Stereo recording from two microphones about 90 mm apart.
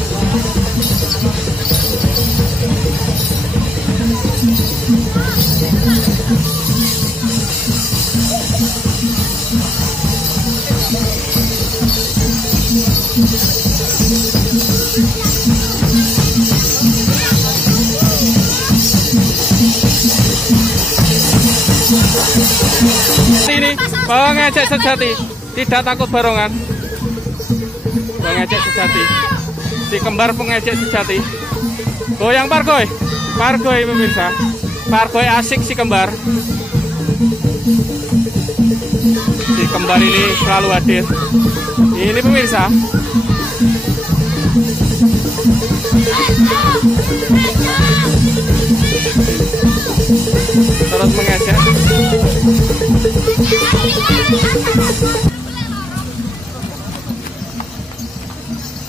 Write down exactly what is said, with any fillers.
Ini Bang Ejek sejati, tidak takut barongan. Bang Ejek sejati, si kembar pengejek sejati. Goyang pargoy, pargoy pemirsa, pargoy asik si kembar. Si kembar ini selalu hadir. Ini pemirsa. Terus mengejek.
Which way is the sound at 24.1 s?
10° left (ahead or behind).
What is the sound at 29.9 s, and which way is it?
Speech, 5° left (ahead or behind).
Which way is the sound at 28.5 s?
10° right (ahead or behind).